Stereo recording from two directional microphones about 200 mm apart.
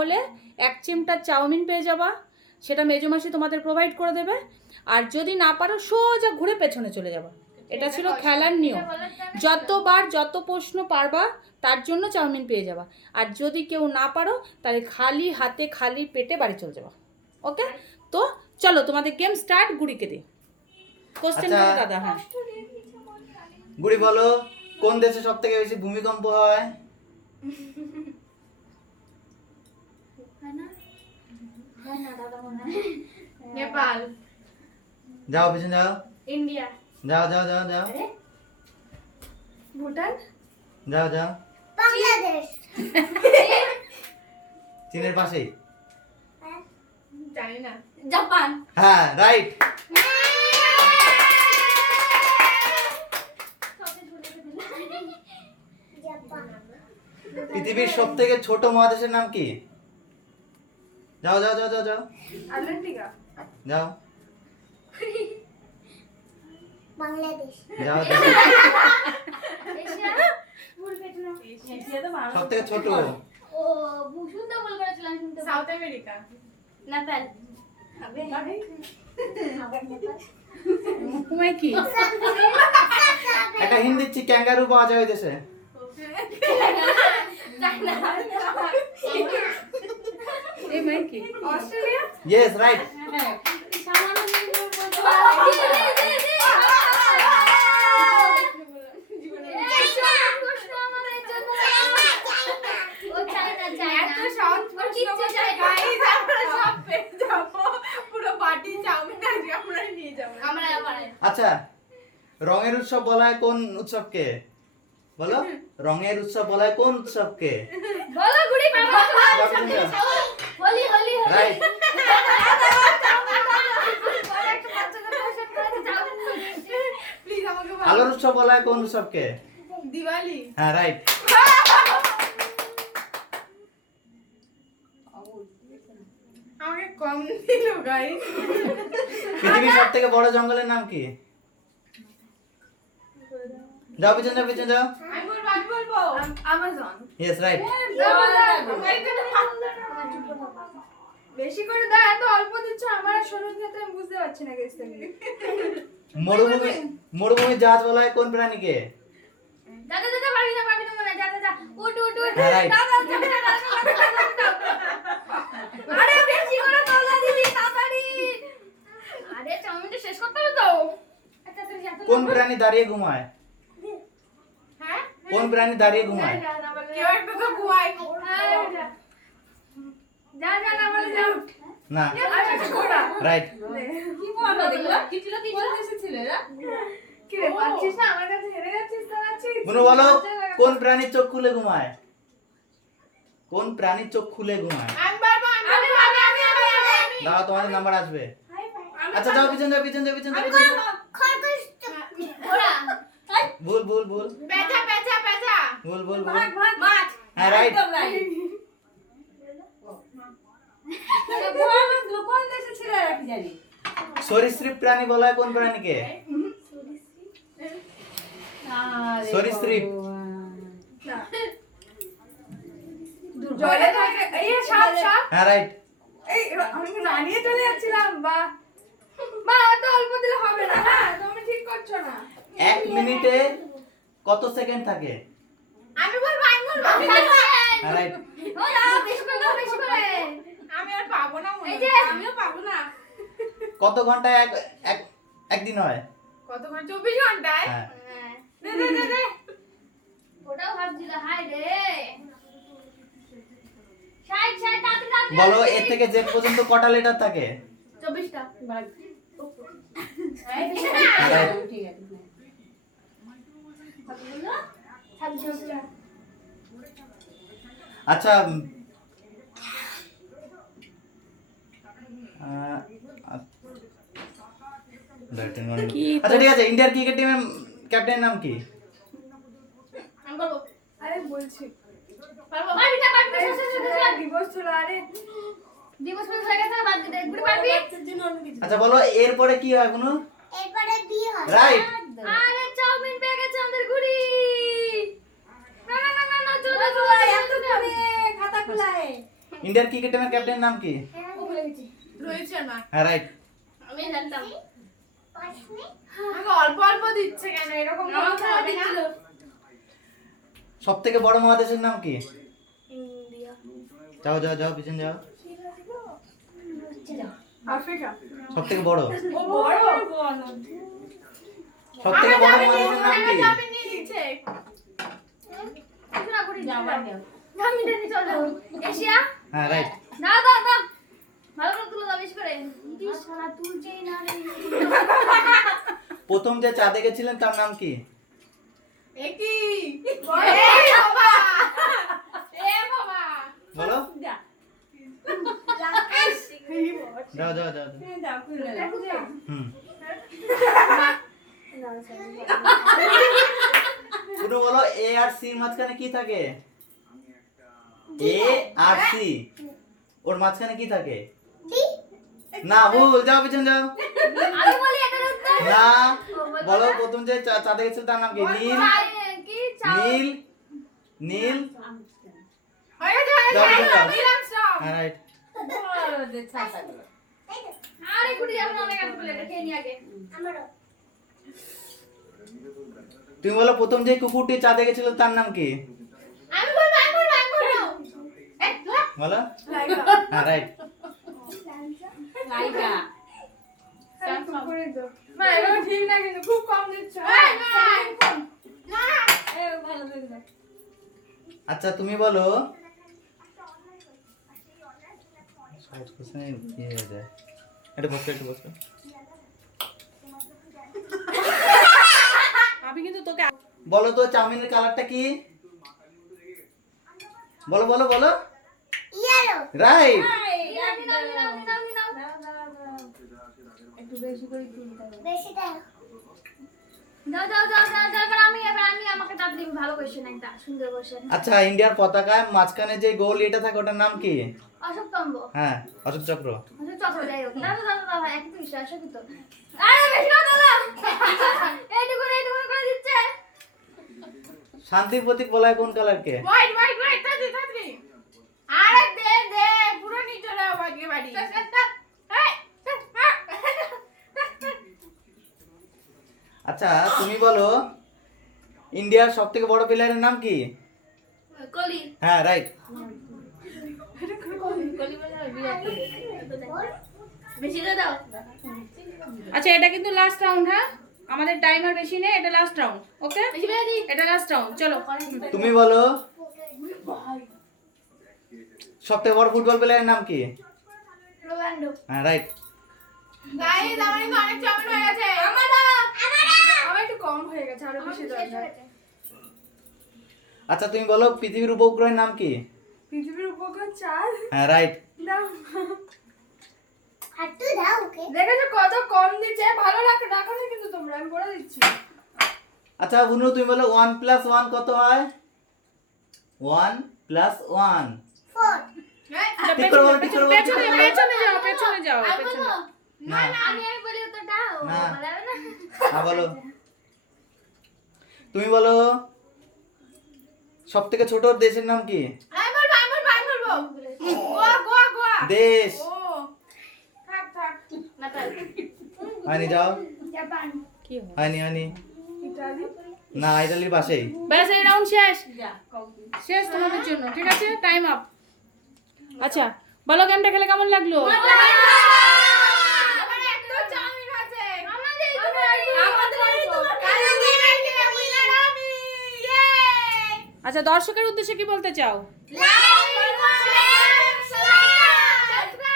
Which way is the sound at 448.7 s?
10° left (ahead or behind).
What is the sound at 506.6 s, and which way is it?
A man's voice, 55° left (ahead or behind).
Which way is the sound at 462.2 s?
55° left (ahead or behind).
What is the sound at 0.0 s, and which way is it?
A woman's voice, 25° right (ahead or behind).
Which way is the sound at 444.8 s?
55° left (ahead or behind).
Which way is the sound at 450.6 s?
10° left (ahead or behind).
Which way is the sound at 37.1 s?
55° left (ahead or behind).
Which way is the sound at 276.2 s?
60° left (ahead or behind).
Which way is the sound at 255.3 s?
55° left (ahead or behind).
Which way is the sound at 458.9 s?
60° left (ahead or behind).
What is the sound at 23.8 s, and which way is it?
A man's voice, 60° left (ahead or behind).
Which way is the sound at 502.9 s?
60° left (ahead or behind).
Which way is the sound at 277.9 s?
55° left (ahead or behind).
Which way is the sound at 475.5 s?
60° left (ahead or behind).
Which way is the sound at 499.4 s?
20° left (ahead or behind).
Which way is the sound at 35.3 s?
60° left (ahead or behind).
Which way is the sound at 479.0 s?
60° left (ahead or behind).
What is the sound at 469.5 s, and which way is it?
A woman's voice, 45° right (ahead or behind).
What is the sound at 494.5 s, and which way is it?
A man's voice, 55° left (ahead or behind).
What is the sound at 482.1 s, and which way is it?
Speech, 55° left (ahead or behind).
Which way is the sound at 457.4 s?
55° left (ahead or behind).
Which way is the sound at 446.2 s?
10° left (ahead or behind).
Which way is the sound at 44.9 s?
60° left (ahead or behind).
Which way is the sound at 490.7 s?
60° left (ahead or behind).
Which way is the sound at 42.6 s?
40° right (ahead or behind).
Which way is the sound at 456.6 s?
60° left (ahead or behind).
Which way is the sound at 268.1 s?
55° left (ahead or behind).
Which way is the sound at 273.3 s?
60° left (ahead or behind).